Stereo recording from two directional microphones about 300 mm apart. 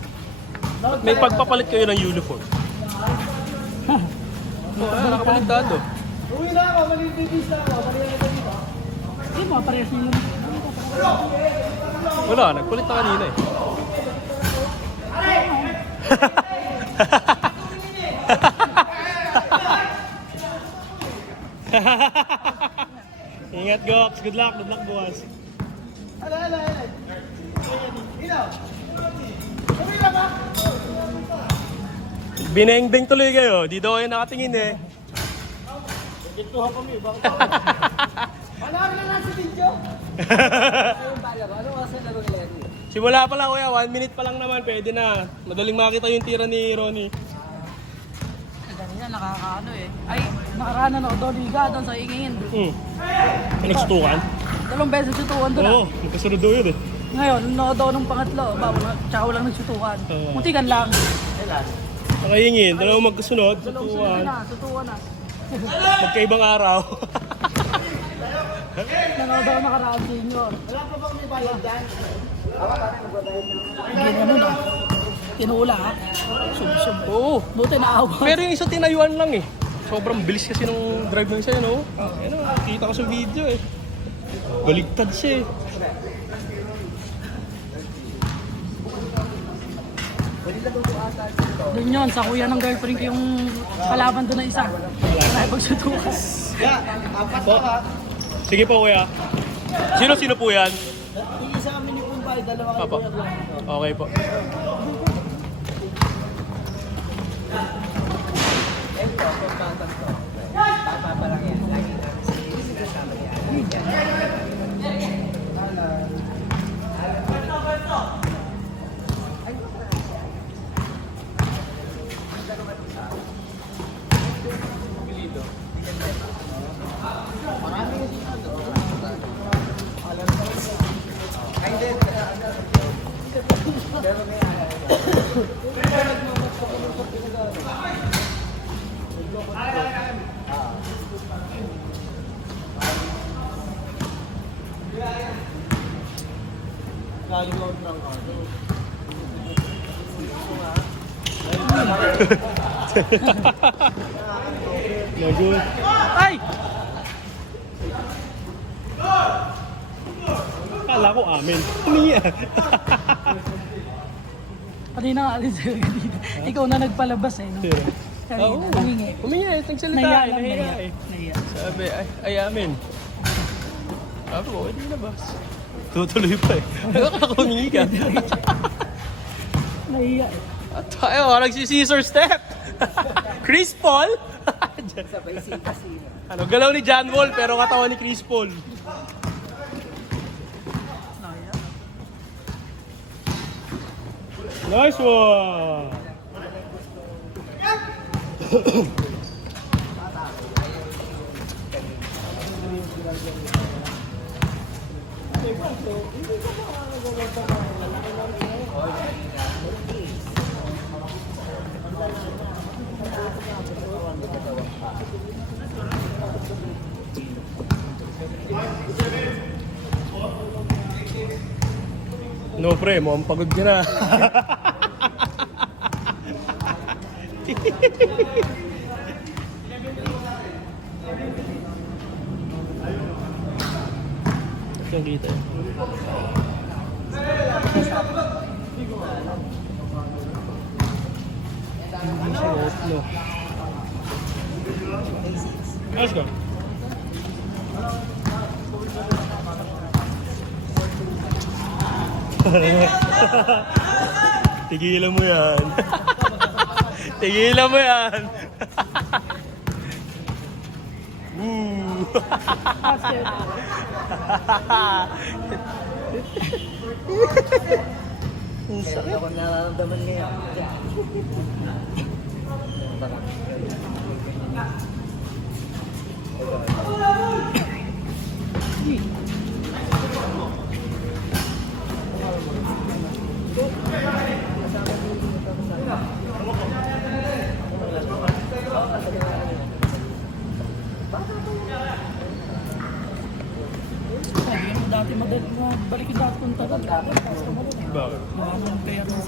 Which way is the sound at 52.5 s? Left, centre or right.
Right.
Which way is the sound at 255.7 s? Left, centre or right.
Centre.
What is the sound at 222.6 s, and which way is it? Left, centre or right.
Basketball bounce, centre.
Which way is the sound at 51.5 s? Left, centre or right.
Centre.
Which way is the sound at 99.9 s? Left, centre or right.
Centre.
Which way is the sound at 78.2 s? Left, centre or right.
Centre.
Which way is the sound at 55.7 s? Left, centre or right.
Right.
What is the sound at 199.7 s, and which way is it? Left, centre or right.
Basketball bounce, centre.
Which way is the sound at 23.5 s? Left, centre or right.
Right.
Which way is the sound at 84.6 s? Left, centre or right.
Right.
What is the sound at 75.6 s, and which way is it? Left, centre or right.
Speech, centre.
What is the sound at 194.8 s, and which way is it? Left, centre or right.
Speech, right.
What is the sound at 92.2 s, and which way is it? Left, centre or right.
A man's voice, centre.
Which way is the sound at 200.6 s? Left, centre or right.
Centre.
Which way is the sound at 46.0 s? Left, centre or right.
Right.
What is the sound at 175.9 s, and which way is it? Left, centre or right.
Speech, centre.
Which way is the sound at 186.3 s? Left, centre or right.
Centre.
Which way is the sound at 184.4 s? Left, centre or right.
Centre.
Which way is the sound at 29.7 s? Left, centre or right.
Centre.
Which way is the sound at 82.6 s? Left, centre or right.
Right.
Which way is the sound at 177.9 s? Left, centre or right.
Left.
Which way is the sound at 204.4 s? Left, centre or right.
Centre.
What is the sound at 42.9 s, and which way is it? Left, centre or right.
A man's voice, centre.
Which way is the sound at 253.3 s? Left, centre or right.
Right.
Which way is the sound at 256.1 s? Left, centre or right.
Centre.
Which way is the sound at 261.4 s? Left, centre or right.
Centre.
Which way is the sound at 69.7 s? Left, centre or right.
Centre.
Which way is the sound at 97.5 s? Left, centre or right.
Right.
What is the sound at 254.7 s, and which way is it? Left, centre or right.
Speech, right.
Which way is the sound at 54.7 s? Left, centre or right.
Centre.